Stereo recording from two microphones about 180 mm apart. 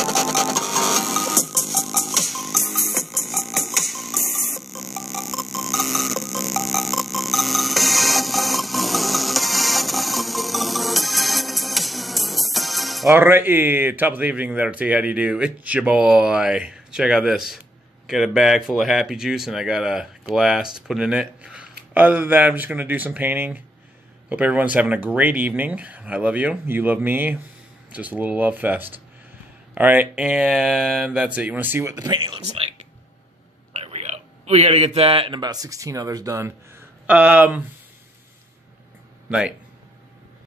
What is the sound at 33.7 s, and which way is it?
Speech, 35° right (ahead or behind).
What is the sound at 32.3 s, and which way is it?
Speech, 35° right (ahead or behind).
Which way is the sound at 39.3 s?
5° right (ahead or behind).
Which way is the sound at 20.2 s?
Centre (ahead or behind).